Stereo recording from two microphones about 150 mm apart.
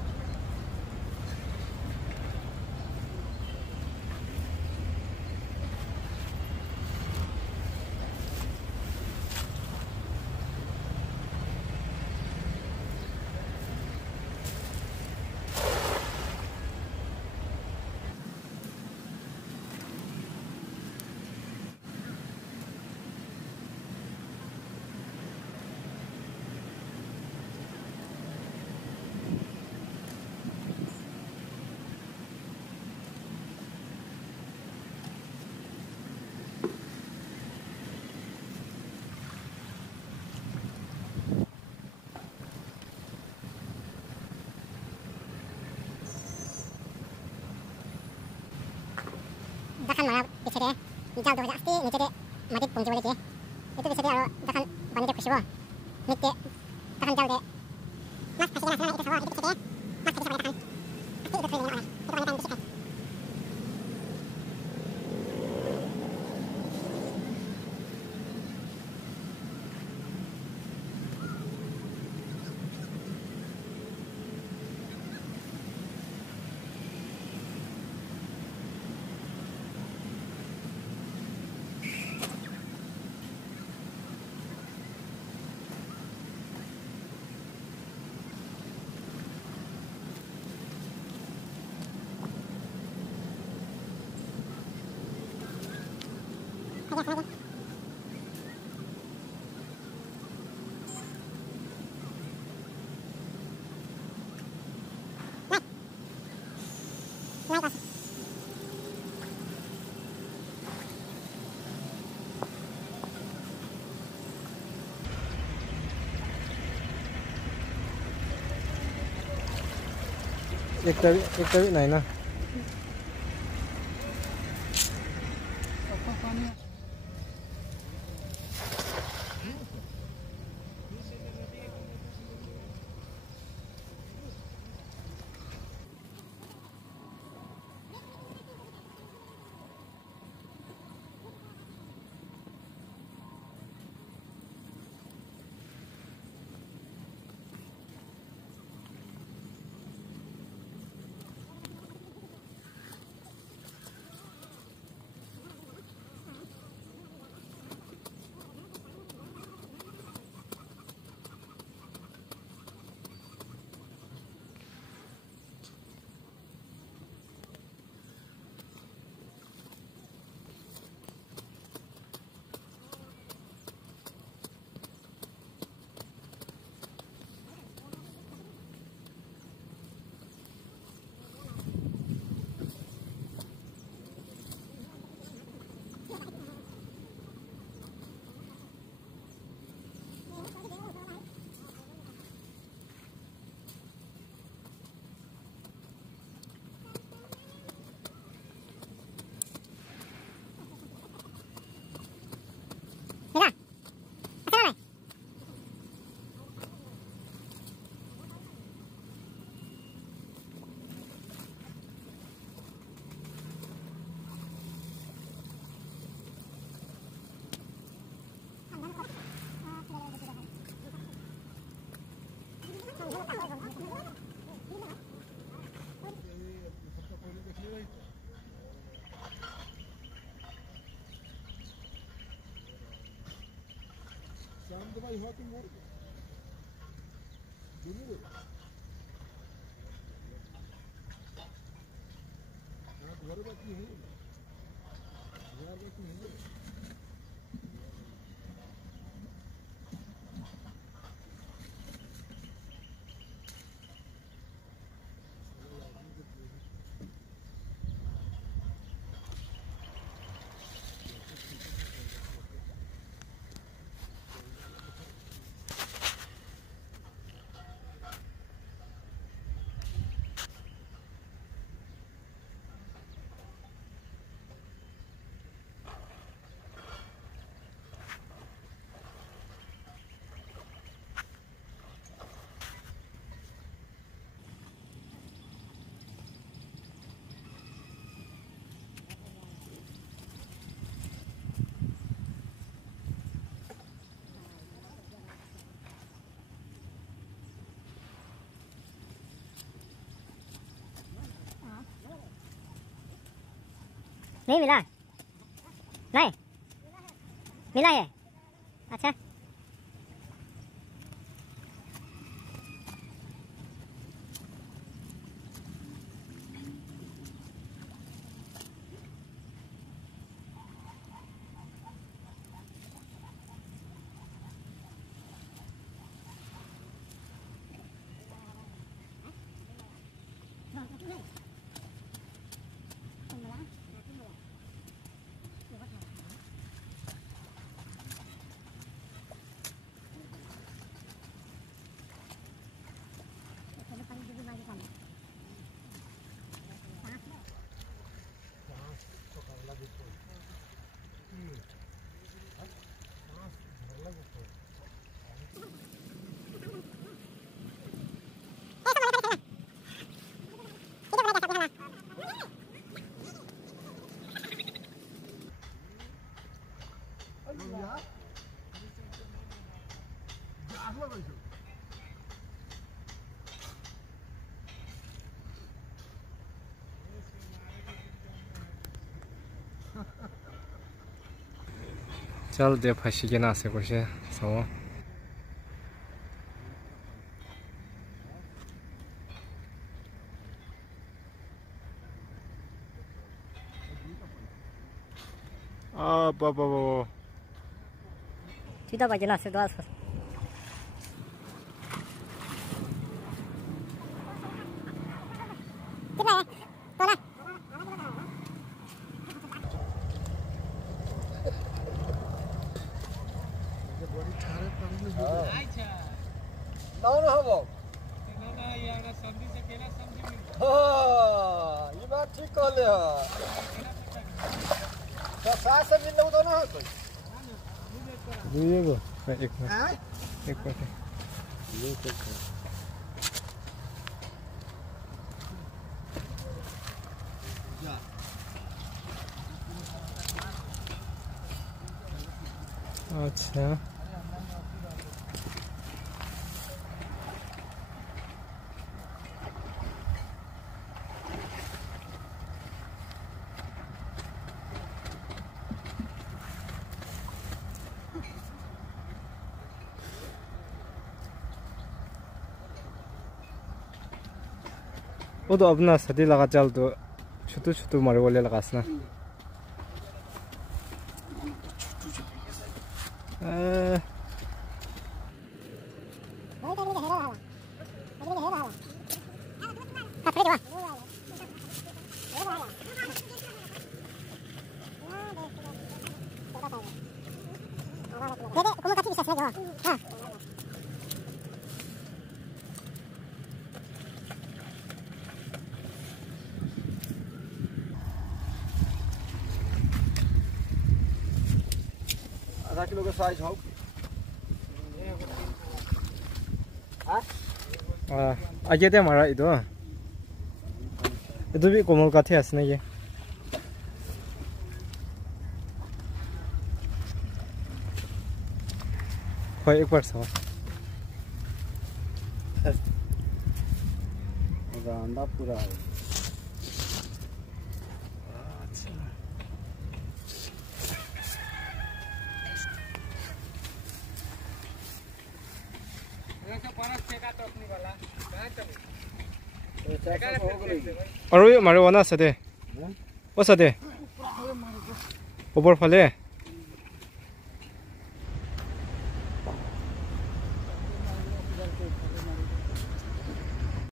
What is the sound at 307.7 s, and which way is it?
Speech, 10° left (ahead or behind).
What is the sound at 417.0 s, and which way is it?
Speech, 40° right (ahead or behind).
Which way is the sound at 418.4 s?
50° left (ahead or behind).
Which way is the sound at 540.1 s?
90° left.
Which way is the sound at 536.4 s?
90° left.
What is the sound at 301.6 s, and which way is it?
Wild animals, 30° left (ahead or behind).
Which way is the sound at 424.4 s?
5° right (ahead or behind).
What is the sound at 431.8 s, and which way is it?
Speech, 5° left (ahead or behind).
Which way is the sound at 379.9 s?
15° left (ahead or behind).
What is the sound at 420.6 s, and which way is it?
Speech, 45° right (ahead or behind).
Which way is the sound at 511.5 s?
30° left (ahead or behind).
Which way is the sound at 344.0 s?
25° left (ahead or behind).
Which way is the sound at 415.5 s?
55° left (ahead or behind).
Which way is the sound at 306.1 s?
10° left (ahead or behind).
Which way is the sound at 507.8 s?
20° left (ahead or behind).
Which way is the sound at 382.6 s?
Centre (ahead or behind).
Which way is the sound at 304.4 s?
15° left (ahead or behind).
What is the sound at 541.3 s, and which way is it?
Speech, 5° left (ahead or behind).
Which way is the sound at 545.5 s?
5° left (ahead or behind).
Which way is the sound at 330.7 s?
35° left (ahead or behind).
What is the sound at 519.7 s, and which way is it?
Speech, 20° left (ahead or behind).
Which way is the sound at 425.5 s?
45° right (ahead or behind).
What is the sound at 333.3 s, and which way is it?
Vehicle, 30° left (ahead or behind).